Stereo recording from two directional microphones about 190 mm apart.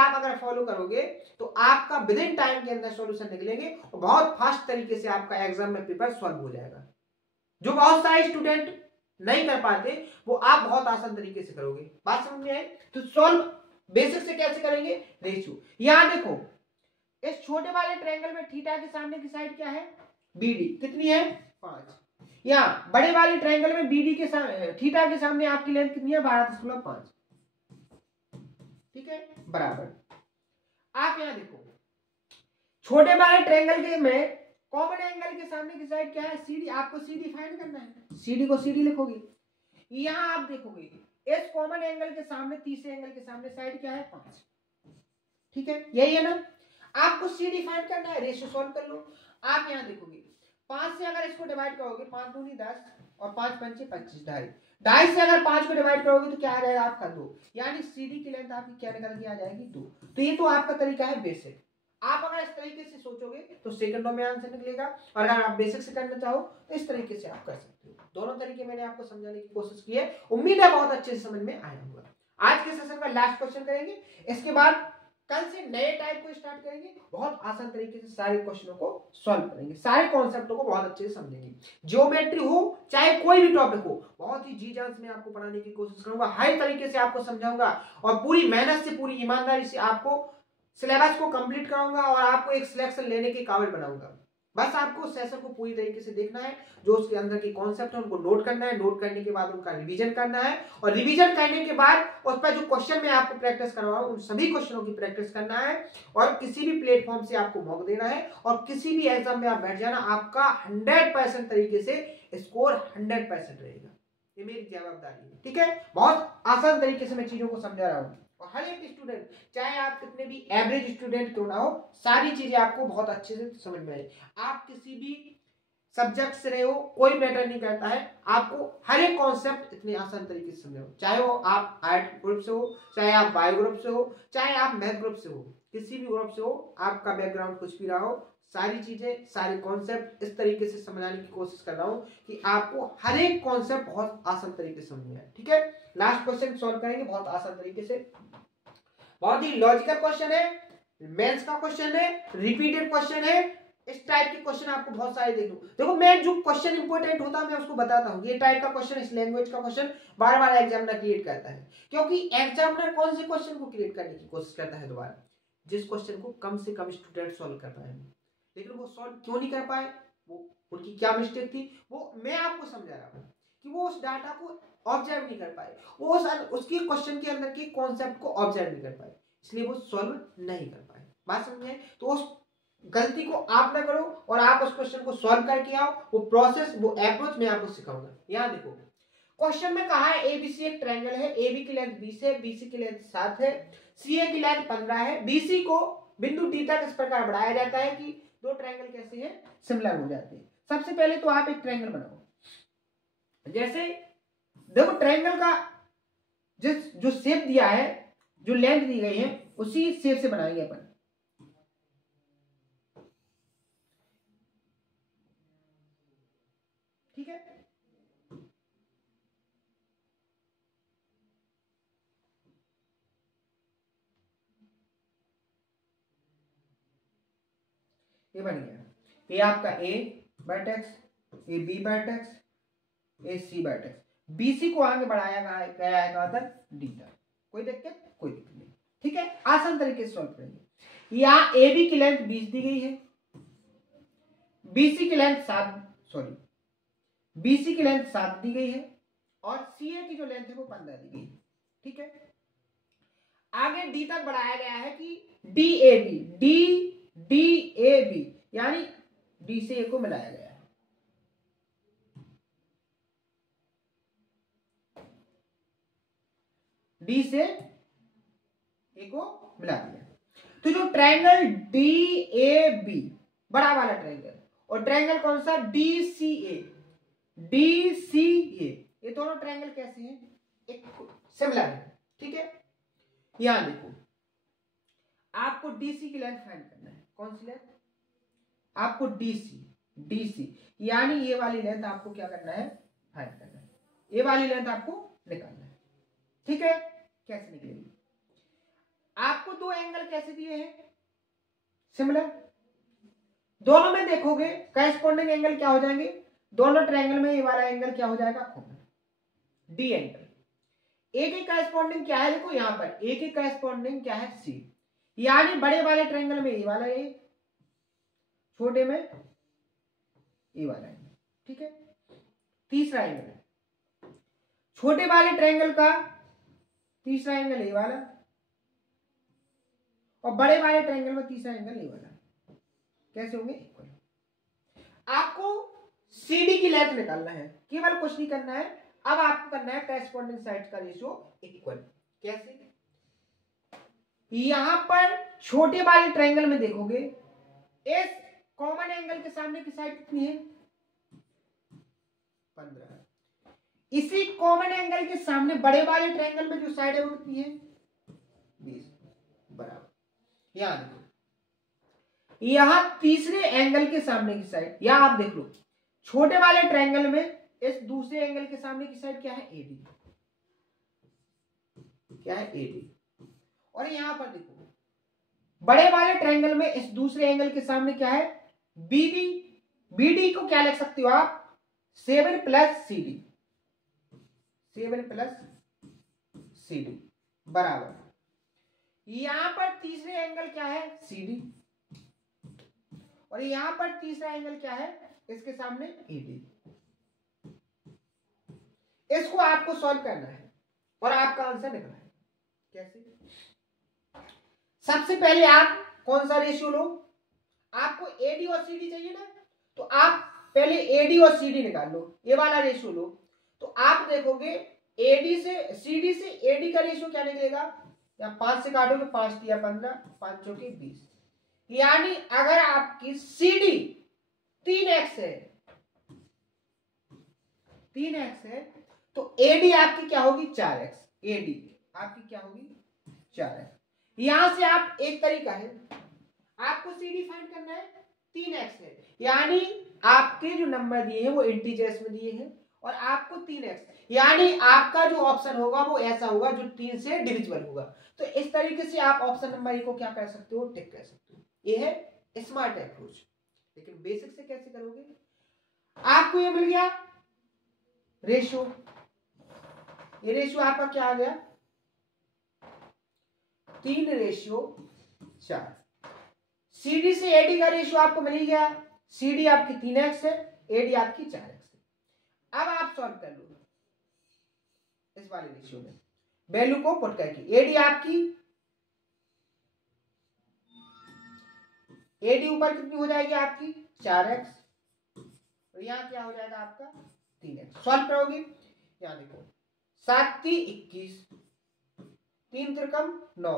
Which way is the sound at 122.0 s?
25° left (ahead or behind).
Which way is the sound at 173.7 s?
20° left (ahead or behind).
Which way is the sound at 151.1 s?
15° left (ahead or behind).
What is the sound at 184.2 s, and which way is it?
Speech, 20° left (ahead or behind).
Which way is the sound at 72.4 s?
10° left (ahead or behind).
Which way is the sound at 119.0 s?
15° left (ahead or behind).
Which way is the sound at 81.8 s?
15° left (ahead or behind).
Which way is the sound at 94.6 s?
15° left (ahead or behind).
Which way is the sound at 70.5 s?
15° left (ahead or behind).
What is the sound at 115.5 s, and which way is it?
Speech, 15° left (ahead or behind).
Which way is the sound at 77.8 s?
10° left (ahead or behind).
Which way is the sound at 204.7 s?
10° left (ahead or behind).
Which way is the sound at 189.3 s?
15° left (ahead or behind).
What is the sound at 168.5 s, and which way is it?
Speech, 20° left (ahead or behind).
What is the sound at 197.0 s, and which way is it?
A woman's voice, 15° left (ahead or behind).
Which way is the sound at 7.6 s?
10° left (ahead or behind).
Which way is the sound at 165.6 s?
15° left (ahead or behind).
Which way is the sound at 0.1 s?
15° left (ahead or behind).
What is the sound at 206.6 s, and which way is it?
A woman's voice, 10° left (ahead or behind).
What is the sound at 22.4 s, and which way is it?
A woman's voice, 15° left (ahead or behind).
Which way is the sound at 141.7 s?
15° left (ahead or behind).